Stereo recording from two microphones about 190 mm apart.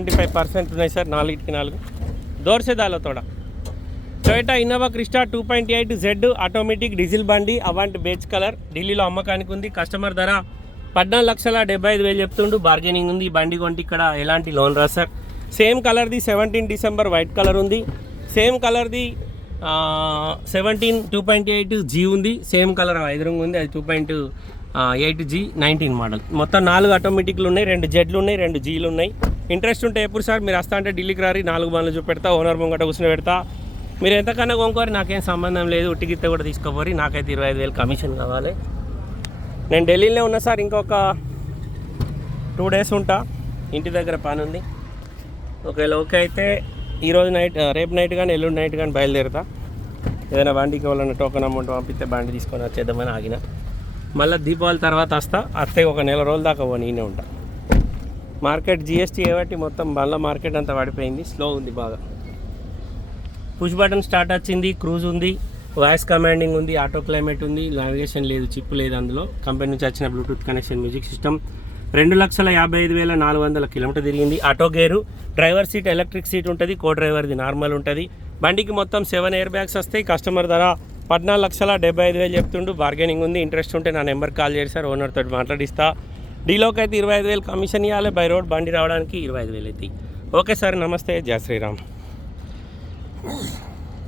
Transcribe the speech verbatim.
Twenty five percent ఉన్నాయి sir, నాలుగిటికి నాలుగు దోర్సేదాలో తోడ. Toyota Innova Crysta two point eight Z automatic diesel బండి, అవాంట్ beige colour, ఢిల్లీలో అమ్మకానికి ఉంది. కస్టమర్ ధర పద్నాలుగు లక్షల డెబ్బై ఐదు వేలు చెప్తుండు, బార్గెనింగ్ ఉంది. ఈ బండి కొంటే ఇక్కడ ఎలాంటి లోన్ రా సార్. సేమ్ కలర్ది సెవెంటీన్ డిసెంబర్ వైట్ కలర్ ఉంది. సేమ్ కలర్ది seventeen two point eight G ఉంది. సేమ్ కలర్ ఎదురుగా ఉంది, అది two point eight G nineteen model. మొత్తం నాలుగు ఆటోమేటిక్లు ఉన్నాయి, రెండు జెడ్లు ఉన్నాయి, రెండు జీలు ఉన్నాయి. ఇంట్రెస్ట్ ఉంటే ఎప్పుడు సార్ మీరు వస్తా అంటే ఢిల్లీకి రారి, నాలుగు బండ్లు చూపెడతా, ఓనర్ ముంగట కూర్చుని పెడతా. మీరు ఎంతకన్నా కొనుక్కోరి, నాకేం సంబంధం లేదు. ఉట్టిగిత్త కూడా తీసుకోపోరి, నాకైతే ఇరవై ఐదు వేలు కమిషన్ కావాలి. నేను ఢిల్లీలో ఉన్నా సార్, ఇంకొక టూ డేస్ ఉంటా, ఇంటి దగ్గర పని ఉంది. ఒకవేళ ఓకే అయితే ఈరోజు నైట్, రేపు నైట్ కానీ ఎల్లుండి నైట్ కానీ బయలుదేరుతా. ఏదైనా బండికి వాళ్ళని టోకెన్ అమౌంట్ పంపిస్తే బండి తీసుకొని వచ్చేద్దామని ఆగిన. మళ్ళీ దీపావళి తర్వాత వస్తా, అత్తే ఒక నెల రోజుల దాకా నేనే ఉంటా. మార్కెట్ జిఎస్టీ ఏబట్టి మొత్తం బండ్ల మార్కెట్ అంతా పడిపోయింది, స్లో ఉంది బాగా. పుష్ బటన్ స్టార్ట్ వచ్చింది, క్రూజ్ ఉంది, వాయిస్ కమాండింగ్ ఉంది, ఆటో క్లైమేట్ ఉంది, నావిగేషన్ లేదు, చిప్ లేదు అందులో. కంపెనీ నుంచి వచ్చిన బ్లూటూత్ కనెక్షన్, మ్యూజిక్ సిస్టమ్. రెండు లక్షల యాభై ఐదు వేల నాలుగు వందల కిలోమీటర్ తిరిగింది. Auto gear, driver seat electric seat ఉంటుంది, కో డ్రైవర్ది నార్మల్ ఉంటుంది. బండికి మొత్తం సెవెన్ ఎయిర్ బ్యాగ్స్ వస్తాయి. కస్టమర్ ధర పద్నాలుగు లక్షల డెబ్బై ఐదు వేలు చెప్తుండు, బార్గెనింగ్ ఉంది. ఇంట్రెస్ట్ ఉంటే నా నెంబర్ కాల్ చేసి సార్, ఓనర్ తోటి మాట్లాడిస్తా. డీలోకి అయితే ఇరవై ఐదు వేలు కమిషన్ ఇవ్వాలి, బై రోడ్ బండి రావడానికి ఇరవై ఐదు వేలు అవుతాయి. ఓకే సార్, నమస్తే, జై శ్రీరామ్.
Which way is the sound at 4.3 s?
5° left (ahead or behind).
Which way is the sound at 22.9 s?
Centre (ahead or behind).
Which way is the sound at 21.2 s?
25° left (ahead or behind).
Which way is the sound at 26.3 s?
10° left (ahead or behind).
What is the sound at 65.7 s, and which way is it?
Speech, 20° right (ahead or behind).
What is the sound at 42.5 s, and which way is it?
Speech, 10° left (ahead or behind).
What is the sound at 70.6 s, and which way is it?
Speech, 10° right (ahead or behind).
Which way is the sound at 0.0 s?
10° right (ahead or behind).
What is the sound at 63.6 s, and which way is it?
Speech, 10° right (ahead or behind).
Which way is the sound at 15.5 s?
5° left (ahead or behind).